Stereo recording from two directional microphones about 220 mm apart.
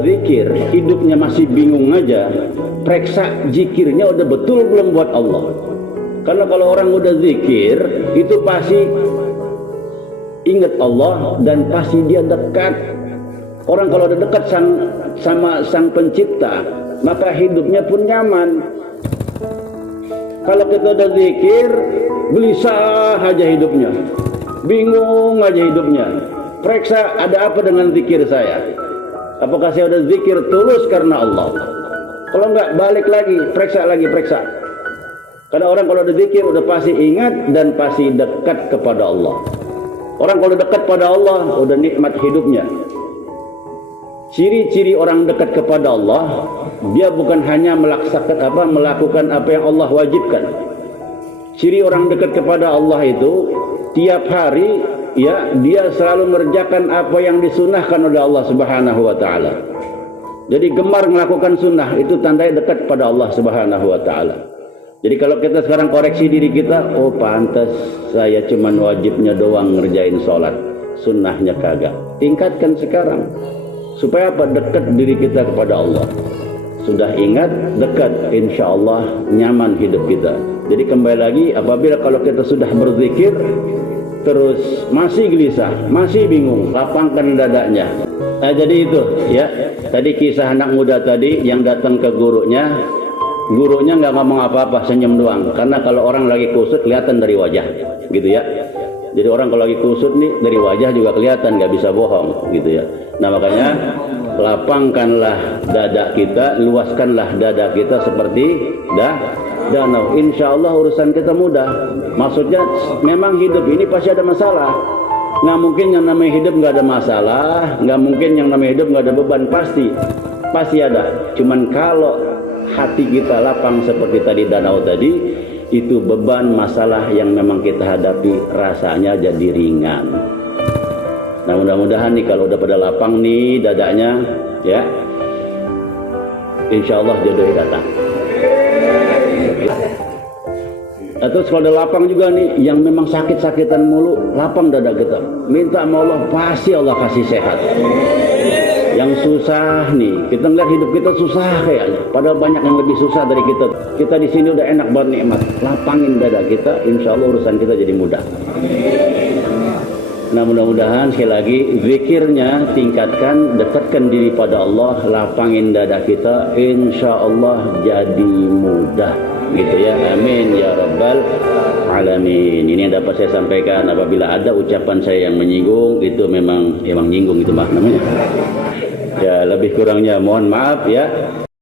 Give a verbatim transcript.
Zikir, hidupnya masih bingung aja, periksa zikirnya udah betul belum buat Allah. Karena kalau orang udah zikir, itu pasti ingat Allah dan pasti dia dekat. Orang kalau udah dekat sang, sama sang pencipta, maka hidupnya pun nyaman. Kalau kita udah zikir, gelisah aja hidupnya, bingung aja hidupnya. Periksa ada apa dengan zikir saya. Apakah saya udah zikir tulus karena Allah? Kalau enggak, balik lagi, periksa lagi, periksa. Karena orang kalau udah zikir udah pasti ingat dan pasti dekat kepada Allah. Orang kalau dekat pada Allah udah nikmat hidupnya. Ciri-ciri orang dekat kepada Allah, dia bukan hanya melaksanakan apa, melakukan apa yang Allah wajibkan. Ciri orang dekat kepada Allah itu tiap hari ya dia selalu mengerjakan apa yang disunahkan oleh Allah Subhanahu wa taala. Jadi gemar melakukan sunnah itu tandanya dekat pada Allah Subhanahu wa taala. Jadi kalau kita sekarang koreksi diri kita, oh pantas saya cuman wajibnya doang ngerjain sholat, sunnahnya kagak. Tingkatkan sekarang supaya apa? Dekat diri kita kepada Allah. Sudah ingat, dekat, insya Allah nyaman hidup kita. Jadi kembali lagi, apabila kalau kita sudah berzikir terus masih gelisah, masih bingung, lapangkan dadanya. Nah, jadi itu ya. Tadi kisah anak muda tadi yang datang ke gurunya, gurunya nggak ngomong apa-apa, senyum doang. Karena kalau orang lagi kusut kelihatan dari wajah, gitu ya. Jadi orang kalau lagi kusut nih dari wajah juga kelihatan, nggak bisa bohong, gitu ya. Nah makanya lapangkanlah dada kita, luaskanlah dada kita seperti dah. danau. Insya Allah urusan kita mudah. Maksudnya memang hidup ini pasti ada masalah. Nggak mungkin yang namanya hidup nggak ada masalah, nggak mungkin yang namanya hidup nggak ada beban, pasti pasti ada. Cuman kalau hati kita lapang seperti tadi danau tadi, itu beban masalah yang memang kita hadapi rasanya jadi ringan. Nah mudah-mudahan nih kalau udah pada lapang nih dadanya ya, insya Allah jodohnya datang. Atau kalau ada lapang juga nih yang memang sakit-sakitan mulu, lapang dada kita, minta sama Allah, pasti Allah kasih sehat. Yang susah nih, kita ngeliat hidup kita susah kayaknya, padahal banyak yang lebih susah dari kita. Kita di sini udah enak banget nikmat, lapangin dada kita, insya Allah urusan kita jadi mudah. Nah mudah-mudahan sekali lagi zikirnya tingkatkan, dekatkan diri pada Allah, lapangin dada kita, insya Allah jadi mudah. Gitu ya, amin ya rabbal alamin. Ini yang dapat saya sampaikan. Apabila ada ucapan saya yang menyinggung, itu memang emang nyinggung itu mah namanya ya, lebih kurangnya mohon maaf ya.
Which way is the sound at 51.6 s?
25° left (ahead or behind).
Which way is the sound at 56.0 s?
25° left (ahead or behind).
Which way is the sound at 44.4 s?
20° left (ahead or behind).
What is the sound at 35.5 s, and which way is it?
A man's voice, 20° left (ahead or behind).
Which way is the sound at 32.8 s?
25° left (ahead or behind).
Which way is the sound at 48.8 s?
25° left (ahead or behind).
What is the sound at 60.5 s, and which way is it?
A man's voice, 25° left (ahead or behind).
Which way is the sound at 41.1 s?
25° left (ahead or behind).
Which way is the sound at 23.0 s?
25° left (ahead or behind).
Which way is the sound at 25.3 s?
20° left (ahead or behind).